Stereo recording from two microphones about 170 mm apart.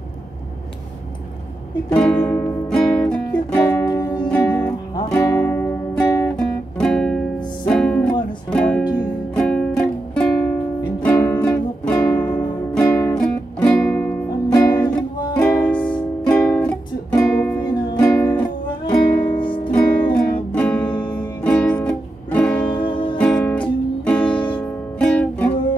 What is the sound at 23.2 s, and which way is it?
Music, 10° left (ahead or behind).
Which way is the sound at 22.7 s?
30° left (ahead or behind).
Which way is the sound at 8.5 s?
5° left (ahead or behind).